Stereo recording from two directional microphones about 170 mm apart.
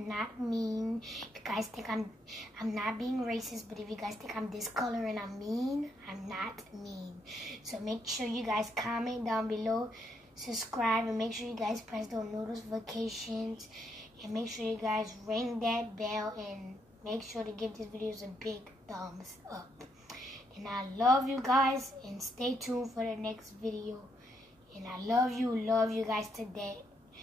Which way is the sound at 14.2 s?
20° right (ahead or behind).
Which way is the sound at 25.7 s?
20° right (ahead or behind).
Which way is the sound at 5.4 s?
20° right (ahead or behind).